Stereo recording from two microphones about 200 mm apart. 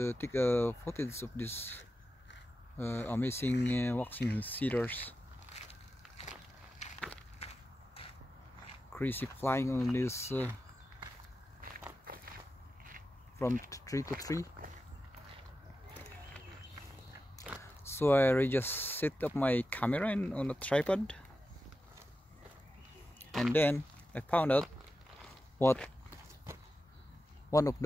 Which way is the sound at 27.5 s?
15° left (ahead or behind).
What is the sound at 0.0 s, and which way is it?
Speech, 10° left (ahead or behind).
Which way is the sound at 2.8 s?
10° left (ahead or behind).